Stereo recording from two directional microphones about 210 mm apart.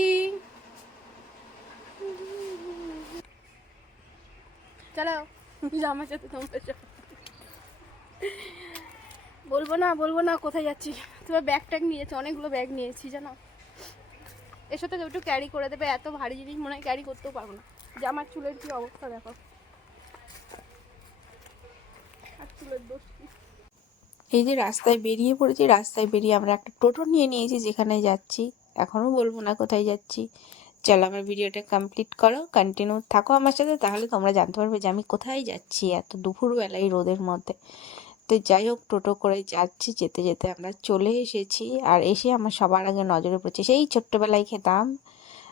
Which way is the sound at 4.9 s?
10° right (ahead or behind).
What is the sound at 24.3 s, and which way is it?
A woman's voice, 30° left (ahead or behind).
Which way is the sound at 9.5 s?
5° left (ahead or behind).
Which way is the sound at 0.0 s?
5° right (ahead or behind).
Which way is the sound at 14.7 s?
Centre (ahead or behind).